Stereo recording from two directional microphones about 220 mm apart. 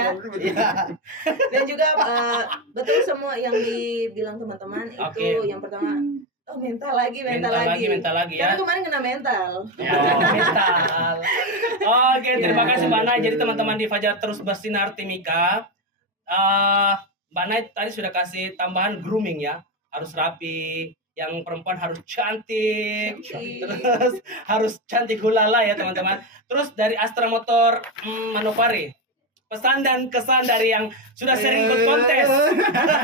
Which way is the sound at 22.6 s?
35° right (ahead or behind).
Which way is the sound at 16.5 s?
40° right (ahead or behind).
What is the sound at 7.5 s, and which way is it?
Speech, 35° right (ahead or behind).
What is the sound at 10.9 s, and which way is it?
Speech, 40° right (ahead or behind).